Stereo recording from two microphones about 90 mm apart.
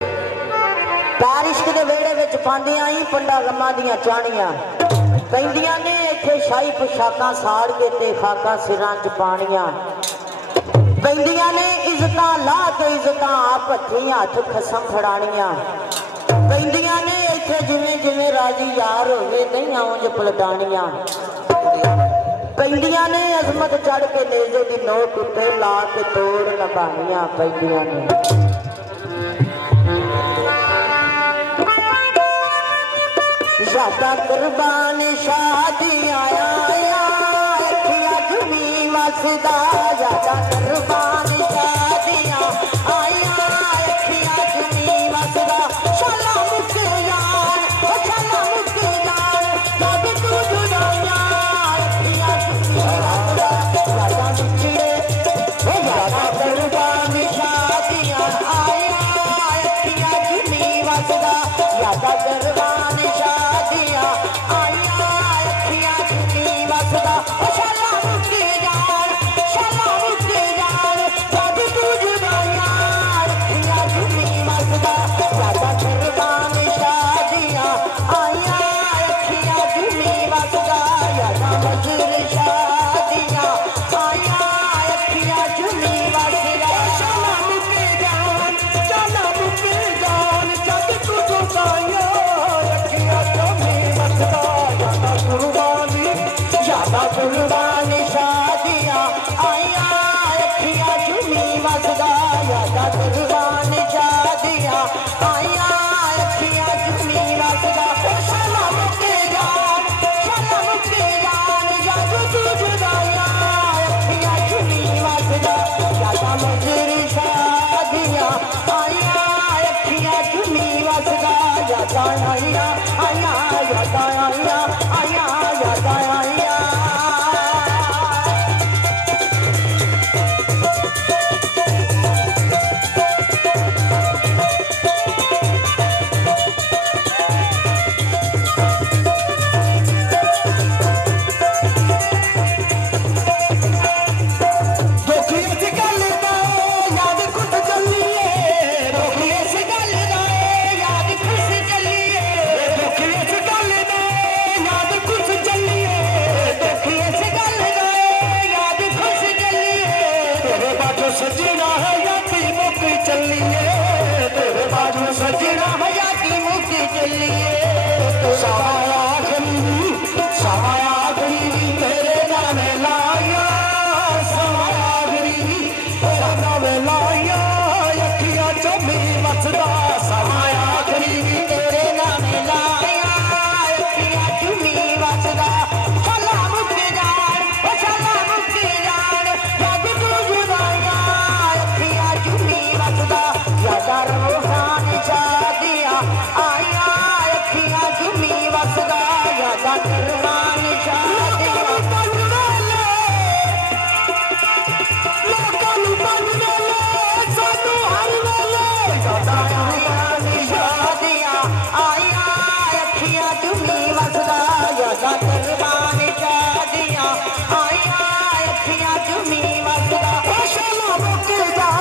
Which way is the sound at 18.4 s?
25° right (ahead or behind).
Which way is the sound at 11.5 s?
35° left (ahead or behind).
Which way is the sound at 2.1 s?
25° right (ahead or behind).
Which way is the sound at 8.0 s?
20° right (ahead or behind).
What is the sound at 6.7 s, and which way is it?
Speech, 25° right (ahead or behind).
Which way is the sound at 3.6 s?
20° right (ahead or behind).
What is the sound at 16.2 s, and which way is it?
Music, 25° right (ahead or behind).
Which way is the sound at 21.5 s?
25° right (ahead or behind).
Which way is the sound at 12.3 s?
35° left (ahead or behind).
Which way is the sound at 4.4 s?
20° right (ahead or behind).